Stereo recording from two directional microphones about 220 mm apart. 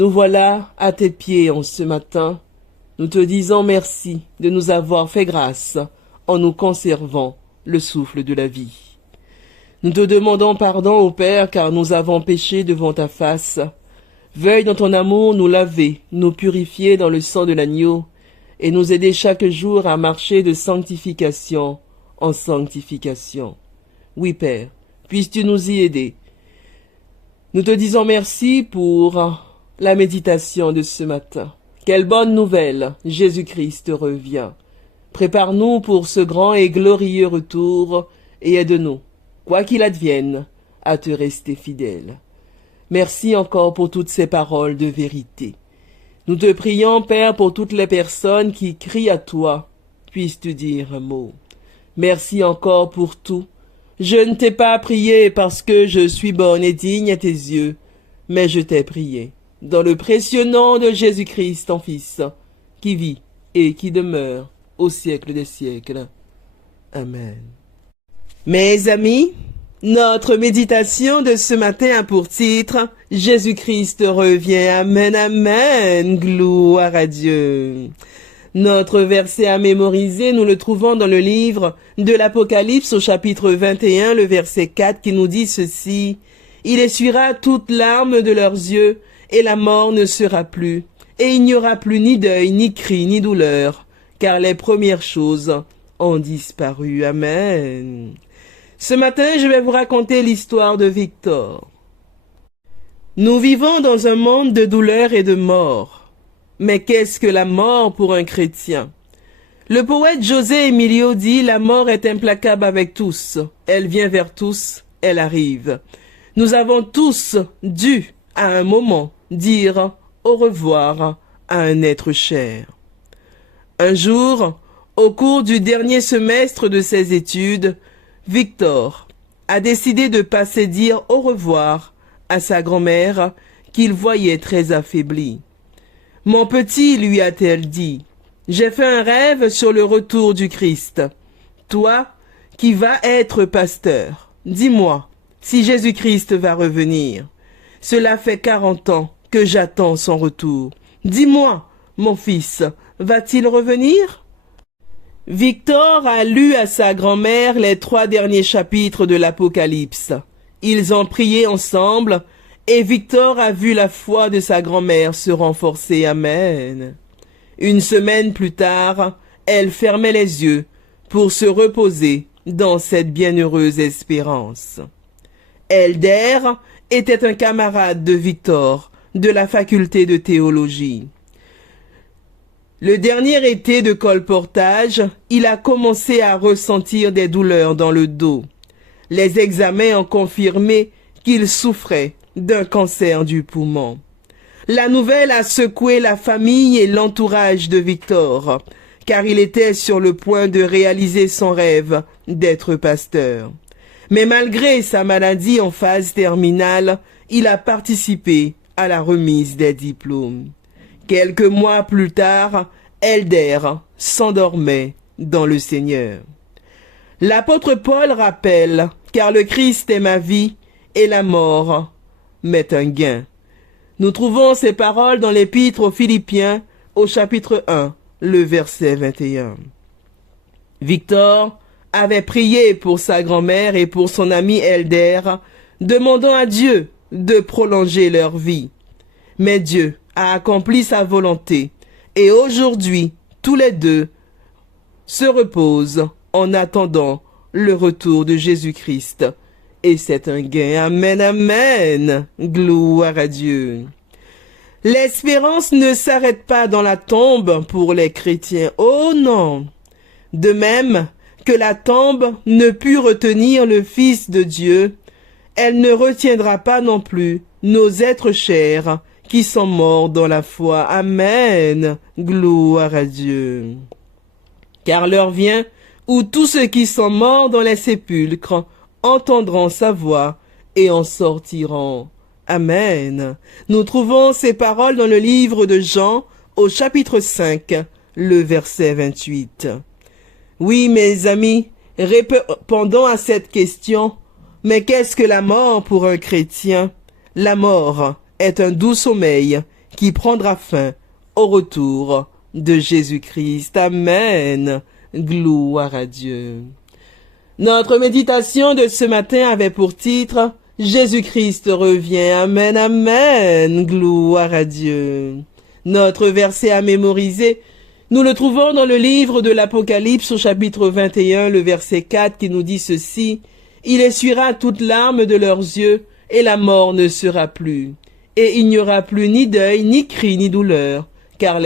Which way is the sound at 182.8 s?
40° left (ahead or behind).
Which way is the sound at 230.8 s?
40° left (ahead or behind).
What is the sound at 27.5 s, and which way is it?
Speech, 35° left (ahead or behind).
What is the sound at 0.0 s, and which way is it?
Speech, 35° left (ahead or behind).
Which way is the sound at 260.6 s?
35° left (ahead or behind).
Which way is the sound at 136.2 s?
45° left (ahead or behind).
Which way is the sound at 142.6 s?
50° left (ahead or behind).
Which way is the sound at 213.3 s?
35° left (ahead or behind).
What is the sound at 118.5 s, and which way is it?
Speech, 40° left (ahead or behind).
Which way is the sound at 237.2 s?
40° left (ahead or behind).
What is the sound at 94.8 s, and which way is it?
A man's voice, 40° left (ahead or behind).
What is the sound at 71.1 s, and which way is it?
Speech, 40° left (ahead or behind).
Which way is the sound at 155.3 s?
35° left (ahead or behind).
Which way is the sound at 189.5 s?
40° left (ahead or behind).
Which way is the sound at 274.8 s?
30° left (ahead or behind).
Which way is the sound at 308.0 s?
20° left (ahead or behind).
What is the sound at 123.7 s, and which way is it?
Speech, 45° left (ahead or behind).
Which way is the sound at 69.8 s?
30° left (ahead or behind).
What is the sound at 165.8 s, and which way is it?
Speech, 35° left (ahead or behind).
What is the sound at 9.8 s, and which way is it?
Speech, 35° left (ahead or behind).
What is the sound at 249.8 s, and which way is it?
Speech, 25° left (ahead or behind).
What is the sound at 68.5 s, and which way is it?
Speech, 35° left (ahead or behind).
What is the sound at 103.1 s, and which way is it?
A man's voice, 40° left (ahead or behind).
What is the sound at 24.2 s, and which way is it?
Speech, 35° left (ahead or behind).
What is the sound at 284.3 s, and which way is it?
Speech, 35° left (ahead or behind).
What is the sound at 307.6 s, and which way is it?
Speech, 25° left (ahead or behind).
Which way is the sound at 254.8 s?
35° left (ahead or behind).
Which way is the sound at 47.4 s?
30° left (ahead or behind).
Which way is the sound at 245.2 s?
40° left (ahead or behind).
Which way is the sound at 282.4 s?
35° left (ahead or behind).